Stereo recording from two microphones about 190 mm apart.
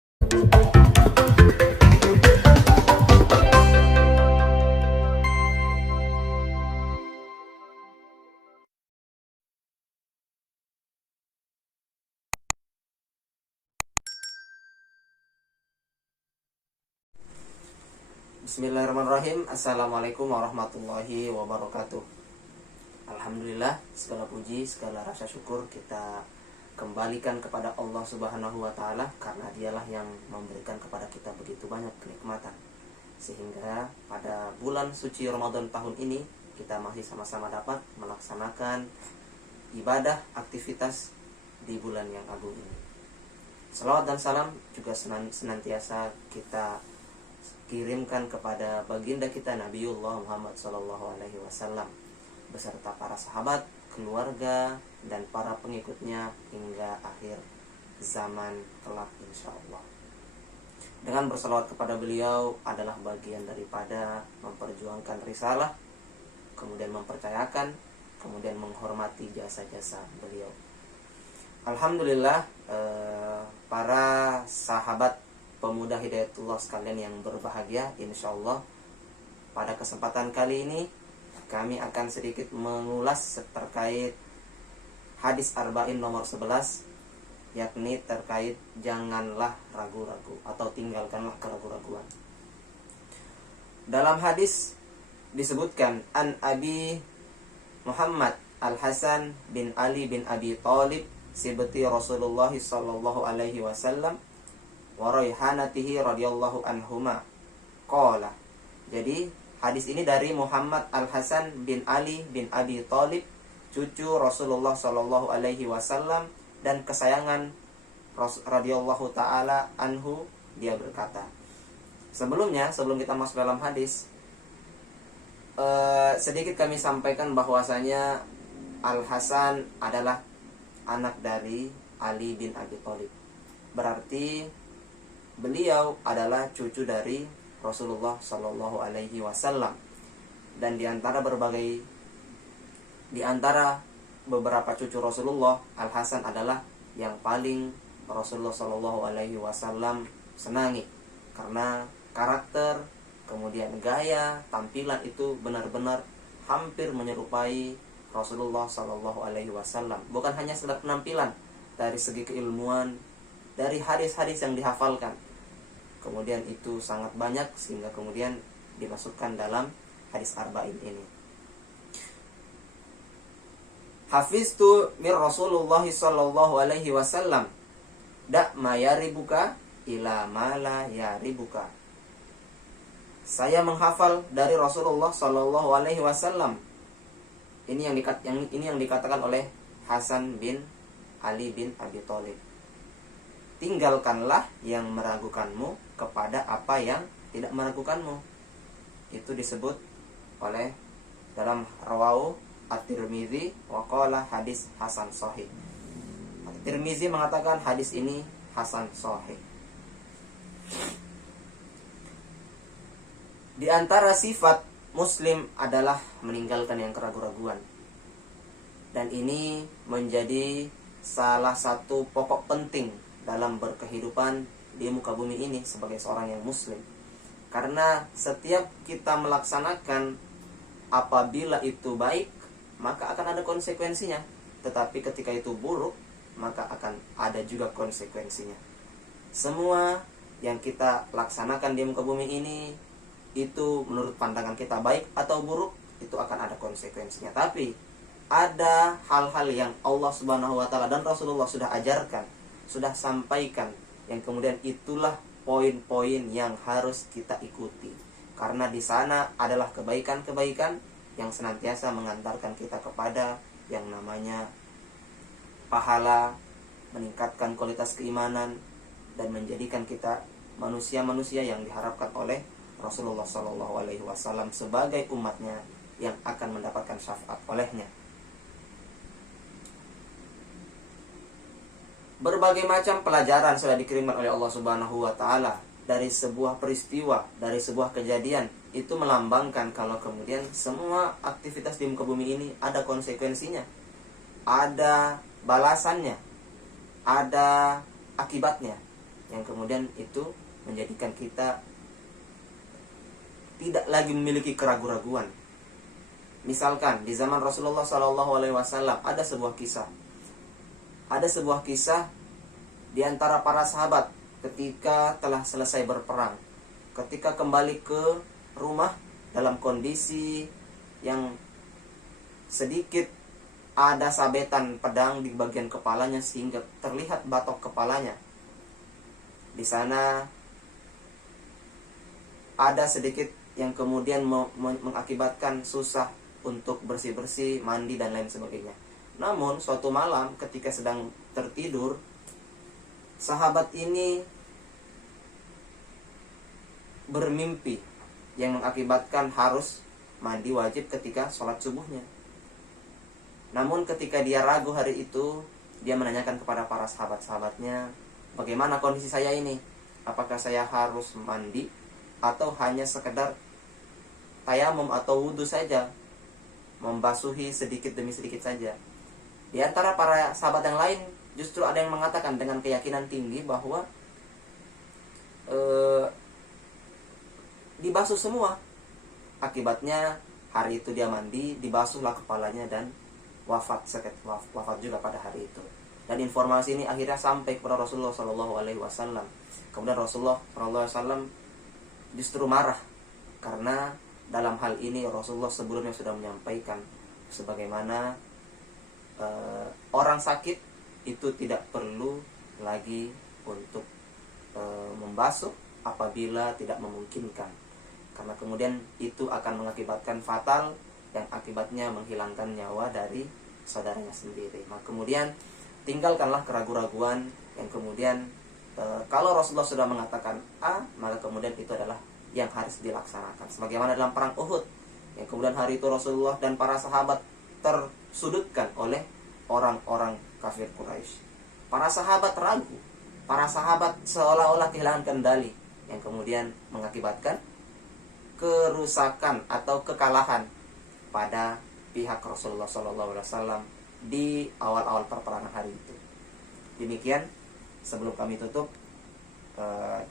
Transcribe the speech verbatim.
Bismillahirrahmanirrahim. Assalamualaikum warahmatullahi wabarakatuh. Alhamdulillah, segala puji, segala rasa syukur kita kembalikan kepada Allah Subhanahu wa ta'ala, karena dialah yang memberikan kepada kita begitu banyak kenikmatan, sehingga pada bulan suci Ramadan tahun ini kita masih sama-sama dapat melaksanakan ibadah, aktivitas di bulan yang agung ini. Salawat dan salam juga senantiasa kita kirimkan kepada baginda kita Nabiullah Muhammad Sallallahu Alaihi Wasallam beserta para sahabat, keluarga, dan para pengikutnya hingga akhir zaman kelak insya Allah. Dengan bersalawat kepada beliau adalah bagian daripada memperjuangkan risalah, kemudian mempercayakan, kemudian menghormati jasa-jasa beliau. Alhamdulillah, eh, para sahabat pemuda Hidayatullah sekalian yang berbahagia, insya Allah pada kesempatan kali ini kami akan sedikit mengulas terkait hadis Arba'in nomor sebelas, yakni terkait janganlah ragu-ragu atau tinggalkanlah keraguan-raguan. Dalam hadis disebutkan an Abi Muhammad Al-Hasan bin Ali bin Abi Thalib sibti Rasulullah sallallahu alaihi wasallam wa raihanatihi radhiyallahu anhuma qala. Jadi hadis ini dari Muhammad Al-Hasan bin Ali bin Abi Thalib, cucu Rasulullah sallallahu alaihi wasallam dan kesayangan radhiyallahu taala anhu, dia berkata. Sebelumnya, sebelum kita masuk dalam hadis, eh, sedikit kami sampaikan bahwasanya Al-Hasan adalah anak dari Ali bin Abi Thalib. Berarti beliau adalah cucu dari Rasulullah Sallallahu Alaihi Wasallam, dan diantara berbagai diantara beberapa cucu Rasulullah, Al Hasan adalah yang paling Rasulullah Sallallahu Alaihi Wasallam senangi, karena karakter, kemudian gaya, tampilan itu benar-benar hampir menyerupai Rasulullah Sallallahu Alaihi Wasallam. Bukan hanya sekedar penampilan, dari segi keilmuan, dari hadis-hadis yang dihafalkan, kemudian itu sangat banyak sehingga kemudian dimasukkan dalam hadis Arba'in ini. Hafiztu mir Rasulullah sallallahu alaihi wasallam da ma yaribuka ila ma la yaribuka. Saya menghafal dari Rasulullah sallallahu alaihi wasallam. Ini yang dikat yang ini yang dikatakan oleh Hasan bin Ali bin Abi Thalib. Tinggalkanlah yang meragukanmu kepada apa yang tidak meragukanmu. Itu disebut oleh dalam Rawahu At-Tirmidzi wa qala hadis hasan sahih. At-Tirmidzi mengatakan hadis ini hasan sahih. Di antara sifat muslim adalah meninggalkan yang keraguan-raguan. Dan ini menjadi salah satu pokok penting dalam berkehidupan di muka bumi ini sebagai seorang yang muslim. Karena setiap kita melaksanakan, apabila itu baik, maka akan ada konsekuensinya. Tetapi ketika itu buruk, maka akan ada juga konsekuensinya. Semua yang kita laksanakan di muka bumi ini, itu menurut pandangan kita baik atau buruk, itu akan ada konsekuensinya. Tapi ada hal-hal yang Allah Subhanahu wa Ta'ala dan Rasulullah sudah ajarkan, sudah sampaikan, yang kemudian itulah poin-poin yang harus kita ikuti. Karena di sana adalah kebaikan-kebaikan yang senantiasa mengantarkan kita kepada yang namanya pahala, meningkatkan kualitas keimanan, dan menjadikan kita manusia-manusia yang diharapkan oleh Rasulullah shallallahu alaihi wasallam sebagai umatnya yang akan mendapatkan syafaat olehnya. Berbagai macam pelajaran sudah dikirimkan oleh Allah Subhanahu wa Ta'ala dari sebuah peristiwa, dari sebuah kejadian. Itu melambangkan kalau kemudian semua aktivitas di muka bumi ini ada konsekuensinya, ada balasannya, ada akibatnya, yang kemudian itu menjadikan kita tidak lagi memiliki keraguan-raguan. Misalkan di zaman Rasulullah shallallahu alaihi wasallam ada sebuah kisah. Ada sebuah kisah di antara para sahabat ketika telah selesai berperang. Ketika kembali ke rumah dalam kondisi yang sedikit ada sabetan pedang di bagian kepalanya sehingga terlihat batok kepalanya. Di sana ada sedikit yang kemudian mengakibatkan susah untuk bersih-bersih, mandi, dan lain sebagainya. Namun suatu malam ketika sedang tertidur, sahabat ini bermimpi yang mengakibatkan harus mandi wajib ketika sholat subuhnya. Namun ketika dia ragu hari itu, dia menanyakan kepada para sahabat-sahabatnya, bagaimana kondisi saya ini? Apakah saya harus mandi atau hanya sekedar tayamum atau wudhu saja, membasuhi sedikit demi sedikit saja? Di antara para sahabat yang lain justru ada yang mengatakan dengan keyakinan tinggi bahwa e, dibasuh semua. Akibatnya hari itu dia mandi, dibasuhlah kepalanya dan wafat wafat juga pada hari itu. Dan informasi ini akhirnya sampai kepada Rasulullah shallallahu alaihi wasallam. Kemudian Rasulullah shallallahu alaihi wasallam justru marah karena dalam hal ini Rasulullah sebelumnya sudah menyampaikan sebagaimana e, orang sakit itu tidak perlu lagi untuk e, membasuh apabila tidak memungkinkan, karena kemudian itu akan mengakibatkan fatal yang akibatnya menghilangkan nyawa dari saudaranya sendiri. Maka kemudian tinggalkanlah keraguan-raguan yang kemudian e, kalau Rasulullah sudah mengatakan A, maka kemudian itu adalah yang harus dilaksanakan. Sebagaimana dalam perang Uhud, yang kemudian hari itu Rasulullah dan para sahabat tersudutkan oleh orang-orang kafir Quraisy. Para sahabat ragu, para sahabat seolah-olah kehilangan kendali, yang kemudian mengakibatkan kerusakan atau kekalahan pada pihak Rasulullah shallallahu alaihi wasallam di awal-awal perperangan hari itu. Demikian, sebelum kami tutup,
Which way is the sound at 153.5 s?
10° right (ahead or behind).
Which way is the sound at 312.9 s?
10° right (ahead or behind).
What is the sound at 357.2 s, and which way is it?
Speech, 10° right (ahead or behind).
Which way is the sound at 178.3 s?
10° right (ahead or behind).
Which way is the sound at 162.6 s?
15° right (ahead or behind).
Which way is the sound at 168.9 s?
10° right (ahead or behind).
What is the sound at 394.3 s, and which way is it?
Speech, 10° right (ahead or behind).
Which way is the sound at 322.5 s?
10° right (ahead or behind).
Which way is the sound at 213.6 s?
10° right (ahead or behind).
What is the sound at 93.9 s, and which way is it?
Speech, 10° right (ahead or behind).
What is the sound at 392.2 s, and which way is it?
Speech, 10° right (ahead or behind).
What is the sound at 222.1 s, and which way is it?
Speech, 15° right (ahead or behind).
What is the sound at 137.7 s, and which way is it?
Speech, 10° right (ahead or behind).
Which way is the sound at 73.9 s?
10° right (ahead or behind).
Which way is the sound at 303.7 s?
10° right (ahead or behind).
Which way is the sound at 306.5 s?
10° right (ahead or behind).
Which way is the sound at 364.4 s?
10° right (ahead or behind).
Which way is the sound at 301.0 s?
10° right (ahead or behind).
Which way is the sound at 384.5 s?
15° right (ahead or behind).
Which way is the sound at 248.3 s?
10° right (ahead or behind).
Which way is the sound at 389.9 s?
10° right (ahead or behind).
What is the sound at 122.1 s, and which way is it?
Speech, 10° right (ahead or behind).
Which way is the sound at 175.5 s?
10° right (ahead or behind).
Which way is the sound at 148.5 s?
10° right (ahead or behind).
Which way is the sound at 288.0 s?
10° right (ahead or behind).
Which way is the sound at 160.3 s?
10° right (ahead or behind).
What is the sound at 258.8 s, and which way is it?
A man's voice, 10° right (ahead or behind).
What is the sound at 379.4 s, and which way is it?
Speech, 10° right (ahead or behind).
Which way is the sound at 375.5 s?
10° right (ahead or behind).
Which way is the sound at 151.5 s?
10° right (ahead or behind).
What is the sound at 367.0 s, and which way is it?
Speech, 10° right (ahead or behind).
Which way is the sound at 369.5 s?
10° right (ahead or behind).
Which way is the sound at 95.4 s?
10° right (ahead or behind).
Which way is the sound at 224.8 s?
10° right (ahead or behind).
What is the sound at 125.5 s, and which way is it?
Speech, 10° right (ahead or behind).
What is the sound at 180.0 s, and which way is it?
Speech, 10° right (ahead or behind).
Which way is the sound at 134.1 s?
10° right (ahead or behind).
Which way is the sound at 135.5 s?
10° right (ahead or behind).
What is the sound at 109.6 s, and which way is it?
A woman's voice, 10° right (ahead or behind).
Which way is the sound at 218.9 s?
10° right (ahead or behind).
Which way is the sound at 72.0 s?
10° right (ahead or behind).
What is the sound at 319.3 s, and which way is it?
Speech, 10° right (ahead or behind).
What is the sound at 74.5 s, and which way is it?
Speech, 10° right (ahead or behind).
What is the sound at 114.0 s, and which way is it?
A woman's voice, 10° right (ahead or behind).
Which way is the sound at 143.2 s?
10° right (ahead or behind).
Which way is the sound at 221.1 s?
35° right (ahead or behind).